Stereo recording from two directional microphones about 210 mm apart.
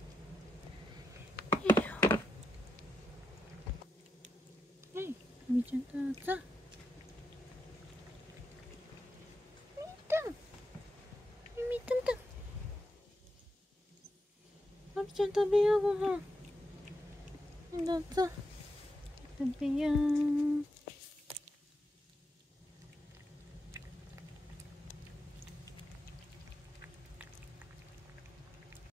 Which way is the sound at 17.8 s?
20° right (ahead or behind).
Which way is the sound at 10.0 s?
10° right (ahead or behind).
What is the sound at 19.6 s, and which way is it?
Speech, centre (ahead or behind).